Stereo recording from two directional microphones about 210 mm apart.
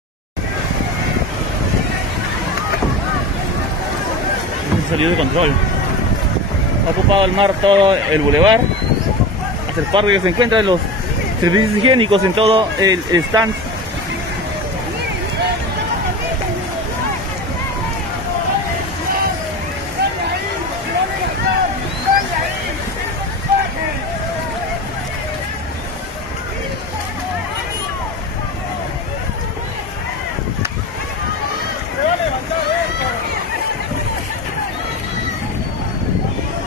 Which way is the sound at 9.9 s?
25° right (ahead or behind).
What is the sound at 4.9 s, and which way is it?
Speech, 25° right (ahead or behind).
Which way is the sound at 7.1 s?
25° right (ahead or behind).